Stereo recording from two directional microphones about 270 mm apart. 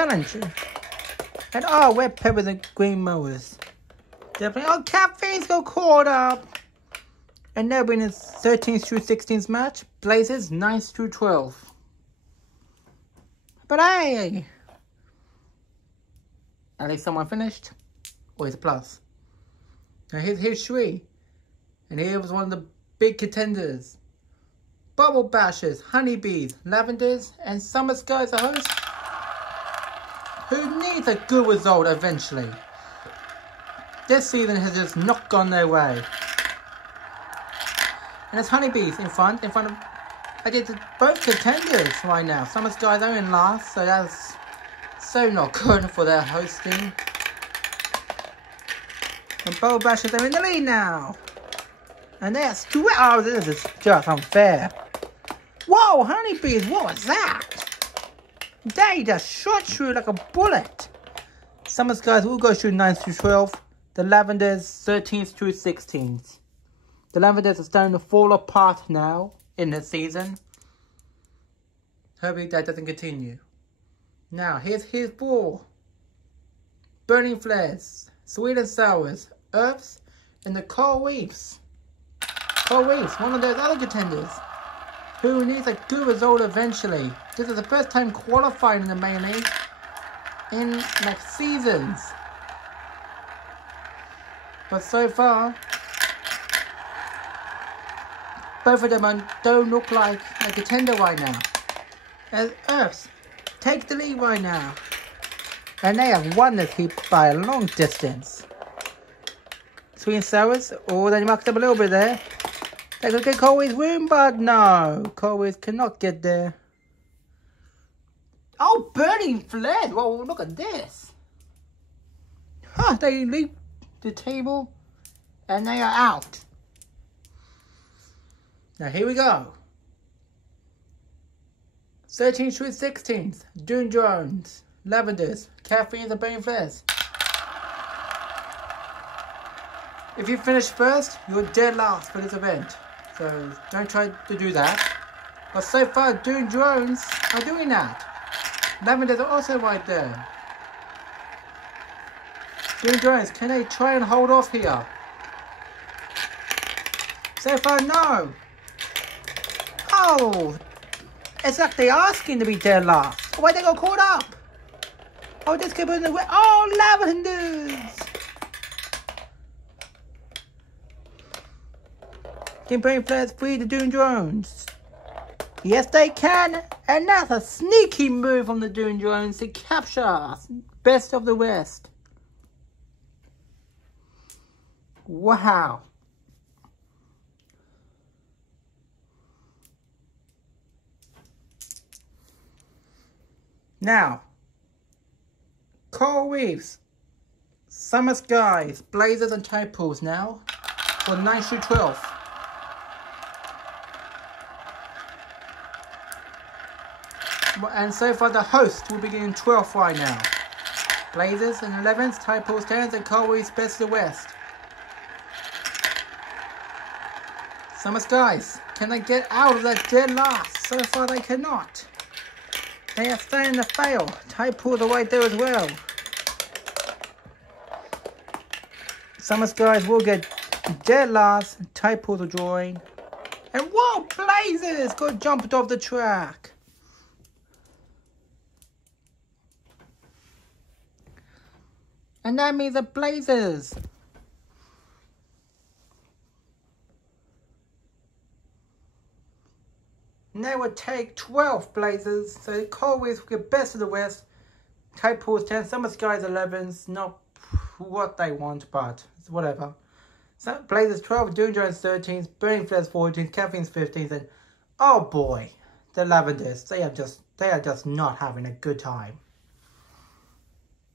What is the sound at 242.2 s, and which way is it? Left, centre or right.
Speech, centre.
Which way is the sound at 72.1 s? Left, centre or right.
Centre.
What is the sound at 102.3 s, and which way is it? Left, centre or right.
Speech, centre.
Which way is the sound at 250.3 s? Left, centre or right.
Centre.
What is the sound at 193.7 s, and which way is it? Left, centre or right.
Speech, centre.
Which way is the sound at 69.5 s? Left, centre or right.
Centre.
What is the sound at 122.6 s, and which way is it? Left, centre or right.
Speech, centre.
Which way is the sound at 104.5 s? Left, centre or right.
Centre.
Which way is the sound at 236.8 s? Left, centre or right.
Centre.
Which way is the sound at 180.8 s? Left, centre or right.
Centre.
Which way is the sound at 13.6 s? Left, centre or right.
Centre.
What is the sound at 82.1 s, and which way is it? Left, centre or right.
Typing, centre.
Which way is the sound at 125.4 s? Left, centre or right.
Centre.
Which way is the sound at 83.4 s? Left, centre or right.
Centre.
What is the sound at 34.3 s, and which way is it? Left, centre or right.
Speech, centre.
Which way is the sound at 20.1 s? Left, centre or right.
Centre.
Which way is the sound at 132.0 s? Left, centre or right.
Centre.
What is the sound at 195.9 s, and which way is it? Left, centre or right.
Speech, centre.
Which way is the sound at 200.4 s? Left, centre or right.
Centre.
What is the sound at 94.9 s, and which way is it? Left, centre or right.
Speech, centre.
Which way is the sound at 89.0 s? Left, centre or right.
Centre.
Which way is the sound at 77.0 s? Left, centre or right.
Centre.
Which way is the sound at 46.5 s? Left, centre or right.
Centre.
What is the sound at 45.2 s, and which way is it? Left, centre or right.
Speech, centre.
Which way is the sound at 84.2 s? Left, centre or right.
Centre.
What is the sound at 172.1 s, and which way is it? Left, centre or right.
Speech, centre.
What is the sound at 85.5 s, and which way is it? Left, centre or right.
A man's voice, centre.